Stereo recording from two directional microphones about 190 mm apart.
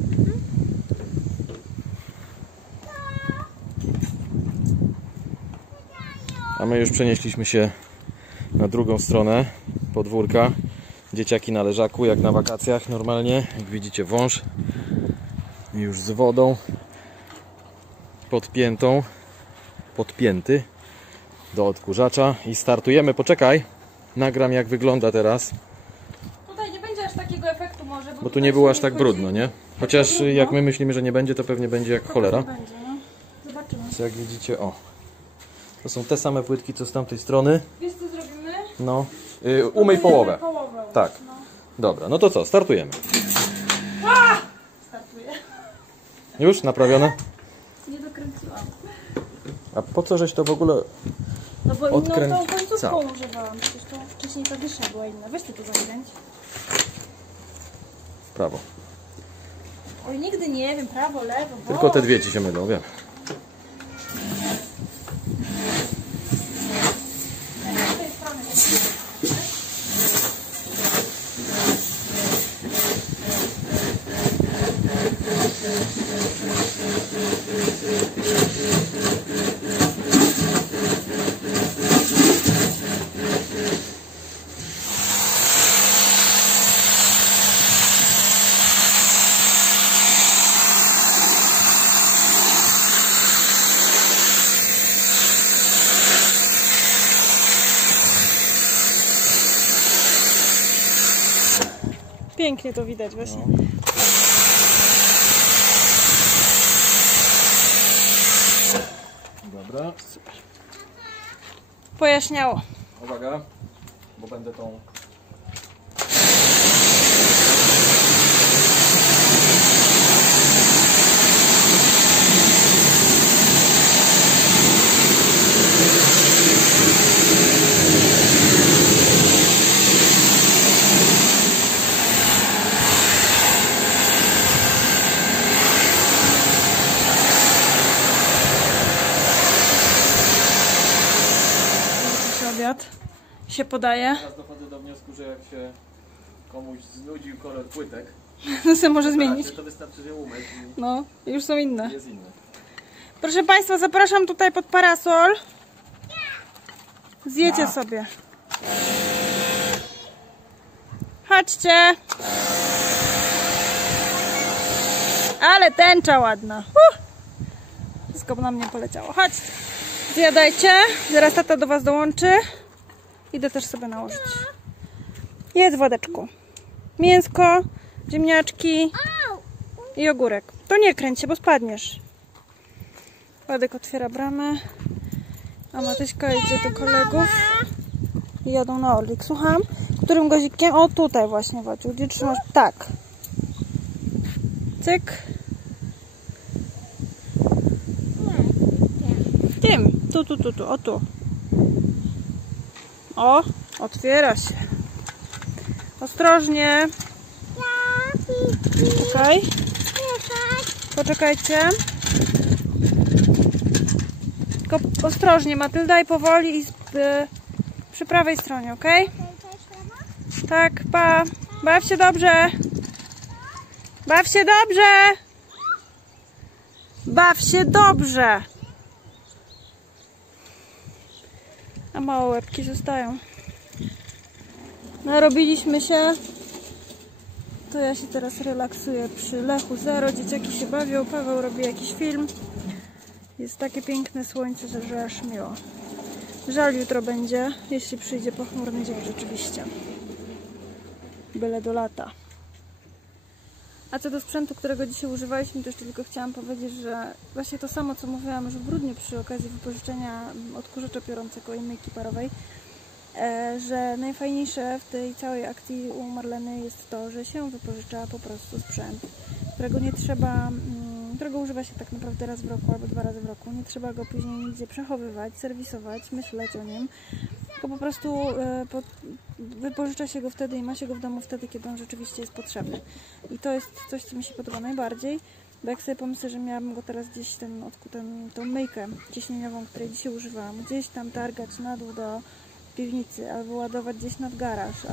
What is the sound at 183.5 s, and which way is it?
Speech, 10° right (ahead or behind).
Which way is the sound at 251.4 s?
5° left (ahead or behind).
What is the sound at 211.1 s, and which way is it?
Speech, 10° right (ahead or behind).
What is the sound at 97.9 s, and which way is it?
Vacuum cleaner, 15° right (ahead or behind).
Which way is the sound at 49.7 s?
15° right (ahead or behind).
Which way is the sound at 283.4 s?
5° right (ahead or behind).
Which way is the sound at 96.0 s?
Centre (ahead or behind).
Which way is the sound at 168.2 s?
5° right (ahead or behind).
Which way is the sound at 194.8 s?
20° right (ahead or behind).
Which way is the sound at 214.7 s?
10° right (ahead or behind).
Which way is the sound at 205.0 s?
5° right (ahead or behind).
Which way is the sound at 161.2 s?
5° right (ahead or behind).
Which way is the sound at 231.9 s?
Centre (ahead or behind).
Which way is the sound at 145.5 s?
15° right (ahead or behind).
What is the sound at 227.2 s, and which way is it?
Speech, 20° right (ahead or behind).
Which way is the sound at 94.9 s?
15° right (ahead or behind).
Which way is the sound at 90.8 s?
15° right (ahead or behind).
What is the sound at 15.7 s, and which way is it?
Speech, 15° right (ahead or behind).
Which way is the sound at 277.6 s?
5° right (ahead or behind).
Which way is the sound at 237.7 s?
20° left (ahead or behind).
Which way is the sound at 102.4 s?
5° left (ahead or behind).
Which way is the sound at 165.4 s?
5° right (ahead or behind).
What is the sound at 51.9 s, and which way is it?
Speech, 20° right (ahead or behind).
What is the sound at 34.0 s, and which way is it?
Speech, 5° right (ahead or behind).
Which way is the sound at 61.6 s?
15° right (ahead or behind).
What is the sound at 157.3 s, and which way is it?
Speech, 10° right (ahead or behind).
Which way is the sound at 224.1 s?
10° right (ahead or behind).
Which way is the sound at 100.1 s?
15° right (ahead or behind).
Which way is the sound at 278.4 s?
Centre (ahead or behind).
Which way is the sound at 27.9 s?
10° right (ahead or behind).